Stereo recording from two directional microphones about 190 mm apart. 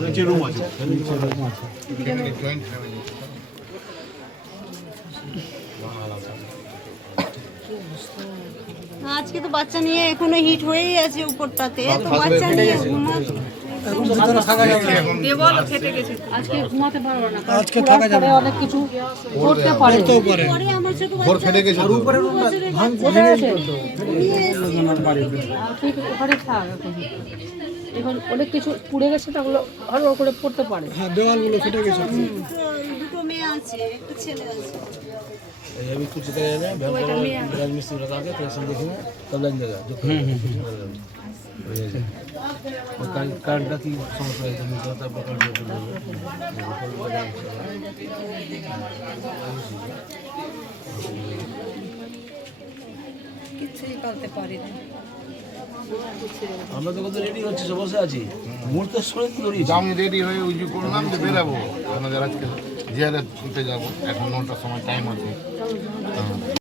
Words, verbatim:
নিচে রুম আছে, নিচে রুম আছে। Joint family. আজকে তো বাচ্চা নিয়ে এখনো হিট হয়েই আছে উপরটাতে, তো বাচ্চা নিয়ে ঘুমাতে আজকে ঘুমাতে পারবো না, আজকে থাকা যাবে অনেক কিছু করতে পারে পরে আমার ছোট বাচ্চা ঘর ফেটে গেছে, আর উপরে ভাঙ করে গেছে ঠিক ওখানে থাক। এখন অনেক কিছু পুড়ে গেছে, তাগুলো আরো করে পড়তে পারে। হ্যাঁ, দেওয়ালগুলো ফেটে গেছে। দুটো মেয়ে আছে, একটা ছেলে আছে। अभी कुछ करे ना भैंस मिस्त्री लगा के पैसे देखना तब लग जाएगा जो और कार्ड का की समस्या है तो मुझे तब पकड़ दो কিছুই করতে পারি না আমরা তো কত রেডি হচ্ছে, সব বসে আছি মুহূর্তে শুনে দড়ি আমি রেডি হয়ে উজু করলাম যে বেরাবো আমাদের আজকে জিয়ারত করতে যাব। এখন নটার সময় টাইম আছে।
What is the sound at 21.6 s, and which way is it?
A man's voice, 25° left (ahead or behind).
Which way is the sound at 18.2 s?
30° right (ahead or behind).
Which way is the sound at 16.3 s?
35° right (ahead or behind).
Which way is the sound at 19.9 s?
60° left (ahead or behind).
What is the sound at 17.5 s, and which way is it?
Speech, 40° left (ahead or behind).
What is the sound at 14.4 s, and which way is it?
A man's voice, 25° left (ahead or behind).